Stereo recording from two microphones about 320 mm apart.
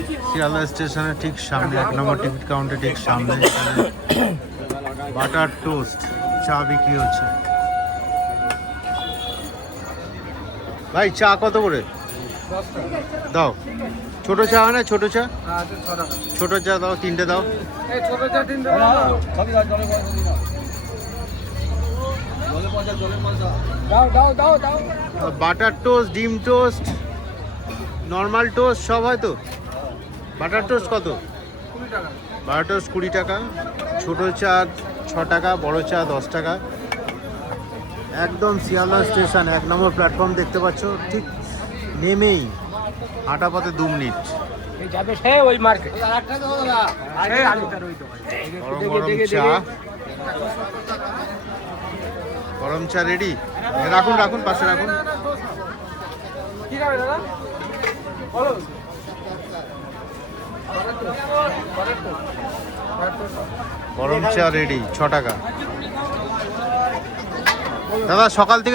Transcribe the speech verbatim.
শিয়ালদা স্টেশনের ঠিক সামনে এক নম্বর টিকিট কাউন্টার ঠিক সামনে বাটার টোস্ট চা বিক্রি হচ্ছে। ভাই চা কত করে দাও? ছোট চা হয় না? ছোট চা ছোট চা দাও, তিনটে দাও। বাটার টোস্ট, ডিম টোস্ট, নর্মাল টোস্ট সব হয় তো? বাটার টোস্ট কত? বাটার টোস্ট কুড়ি টাকা, ছোট চা ছ টাকা, বড় চা দশ টাকা। একদম শিয়ালদা স্টেশন এক নম্বর প্ল্যাটফর্ম দেখতে পাচ্ছ, ঠিক নেমেই হাঁটা পথে দু মিনিট। গরম চা রেডি, রাখুন রাখুন পাশে রাখুন। গরম চা রেডি ছ টাকা। দাদা সকাল থেকে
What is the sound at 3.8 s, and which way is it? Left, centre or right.
Cough, centre.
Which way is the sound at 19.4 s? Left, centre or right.
Left.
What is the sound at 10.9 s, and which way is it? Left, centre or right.
Speech, centre.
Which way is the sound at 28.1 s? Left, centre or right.
Centre.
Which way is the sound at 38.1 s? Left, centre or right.
Centre.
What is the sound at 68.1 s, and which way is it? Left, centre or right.
Speech, centre.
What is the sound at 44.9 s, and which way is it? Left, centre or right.
Speech, left.